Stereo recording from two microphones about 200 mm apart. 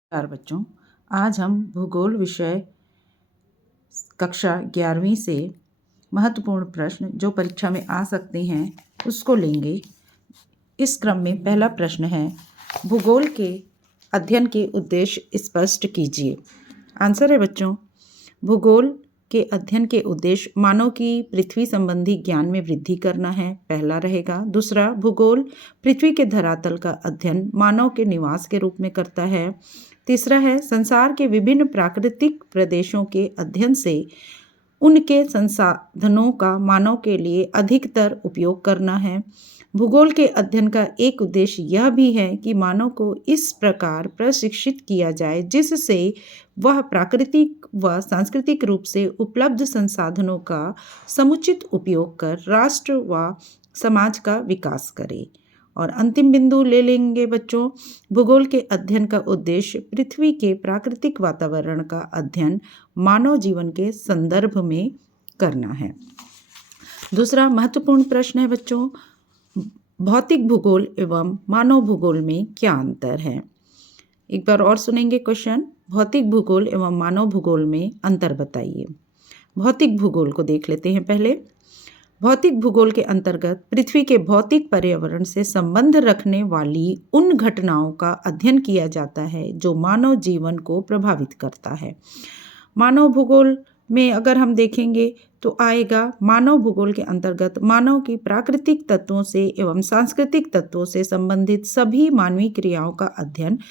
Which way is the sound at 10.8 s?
15° right (ahead or behind).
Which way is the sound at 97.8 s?
60° right (ahead or behind).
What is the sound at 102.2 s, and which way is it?
Speech, 40° right (ahead or behind).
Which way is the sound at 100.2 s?
65° right (ahead or behind).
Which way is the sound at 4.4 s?
15° right (ahead or behind).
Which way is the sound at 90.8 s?
40° right (ahead or behind).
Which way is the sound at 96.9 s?
40° right (ahead or behind).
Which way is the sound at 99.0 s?
65° right (ahead or behind).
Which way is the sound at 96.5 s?
60° right (ahead or behind).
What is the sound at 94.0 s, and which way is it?
Speech, 35° right (ahead or behind).